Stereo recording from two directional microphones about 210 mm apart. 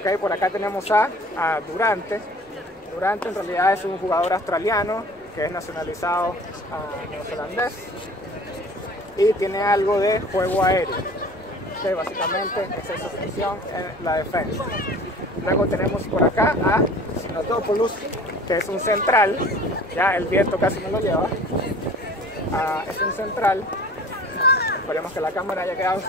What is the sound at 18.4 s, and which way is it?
Speech, 15° left (ahead or behind).